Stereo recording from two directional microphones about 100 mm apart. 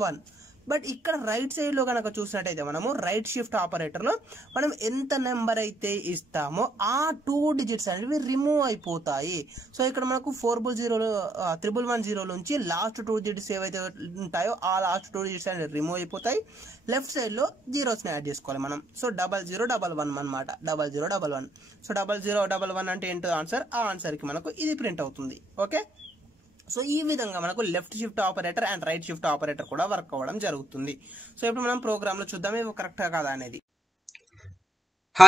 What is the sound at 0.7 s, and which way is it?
Speech, 30° right (ahead or behind).